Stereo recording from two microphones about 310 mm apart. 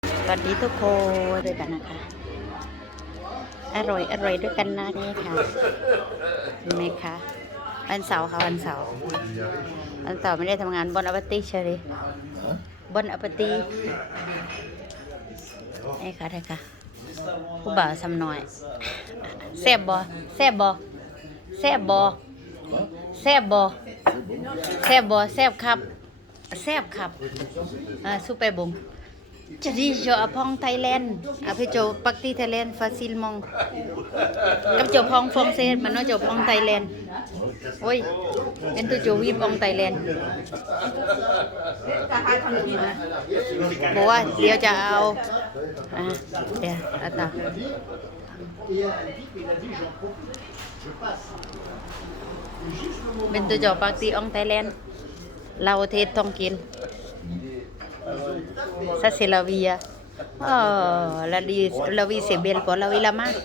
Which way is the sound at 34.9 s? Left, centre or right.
Centre.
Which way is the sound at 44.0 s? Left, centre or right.
Centre.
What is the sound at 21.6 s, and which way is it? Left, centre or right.
A woman's voice, centre.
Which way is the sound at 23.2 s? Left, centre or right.
Centre.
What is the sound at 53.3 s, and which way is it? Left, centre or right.
Speech, centre.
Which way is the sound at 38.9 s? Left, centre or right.
Centre.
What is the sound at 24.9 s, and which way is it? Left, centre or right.
A woman's voice, centre.